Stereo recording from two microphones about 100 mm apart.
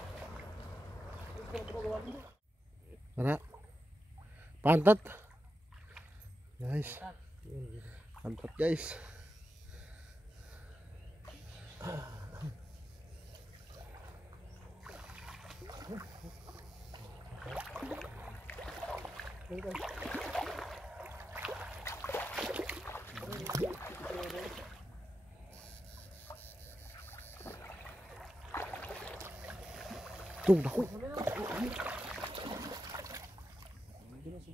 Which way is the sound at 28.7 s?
10° left (ahead or behind).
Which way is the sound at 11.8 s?
30° right (ahead or behind).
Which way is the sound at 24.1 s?
Centre (ahead or behind).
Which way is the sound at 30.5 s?
15° right (ahead or behind).